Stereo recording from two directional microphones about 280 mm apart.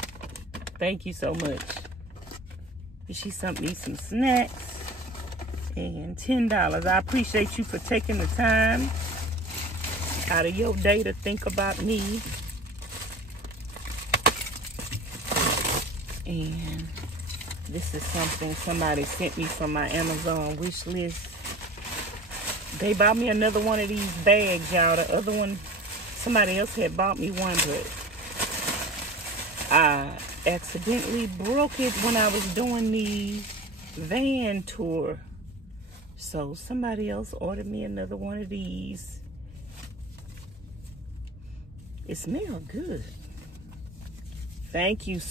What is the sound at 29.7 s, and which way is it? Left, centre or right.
Speech, right.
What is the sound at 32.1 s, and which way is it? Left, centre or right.
Speech, right.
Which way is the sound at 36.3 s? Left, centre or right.
Right.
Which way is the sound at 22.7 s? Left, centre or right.
Right.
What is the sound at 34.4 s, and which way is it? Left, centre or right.
Speech, right.